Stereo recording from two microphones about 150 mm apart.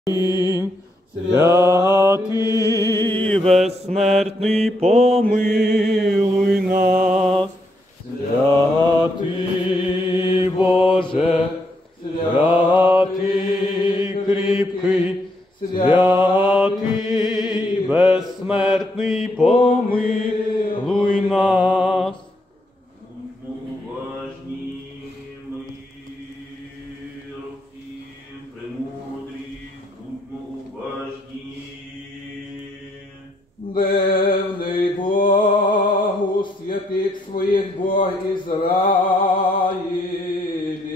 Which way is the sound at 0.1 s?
25° left (ahead or behind).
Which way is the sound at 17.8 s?
10° right (ahead or behind).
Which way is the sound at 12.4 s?
10° right (ahead or behind).